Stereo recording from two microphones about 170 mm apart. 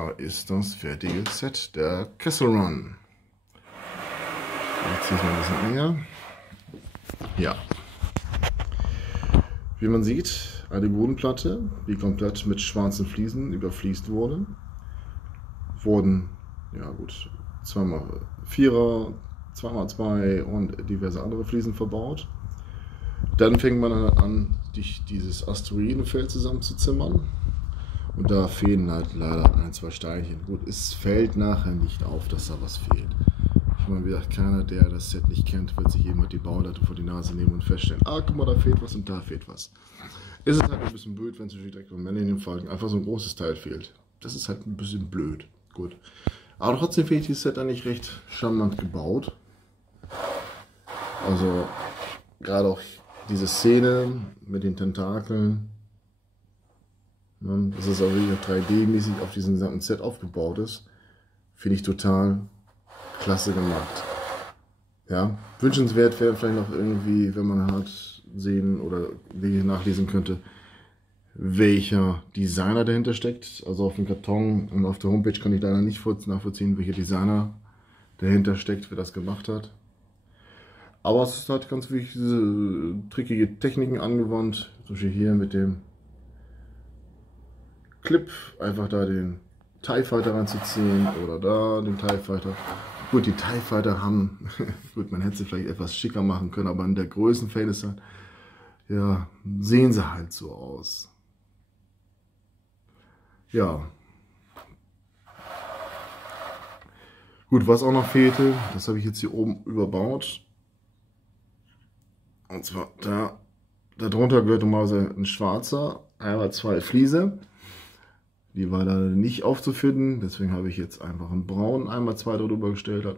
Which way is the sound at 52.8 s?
20° left (ahead or behind).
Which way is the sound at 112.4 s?
10° left (ahead or behind).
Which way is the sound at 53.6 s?
20° left (ahead or behind).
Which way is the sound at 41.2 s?
Centre (ahead or behind).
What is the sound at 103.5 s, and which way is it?
Speech, 15° left (ahead or behind).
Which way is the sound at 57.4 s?
20° left (ahead or behind).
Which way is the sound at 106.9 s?
10° left (ahead or behind).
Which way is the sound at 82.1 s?
15° left (ahead or behind).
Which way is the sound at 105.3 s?
Centre (ahead or behind).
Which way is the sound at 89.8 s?
20° left (ahead or behind).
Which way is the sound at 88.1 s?
15° left (ahead or behind).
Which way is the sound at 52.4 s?
20° left (ahead or behind).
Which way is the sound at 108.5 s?
15° left (ahead or behind).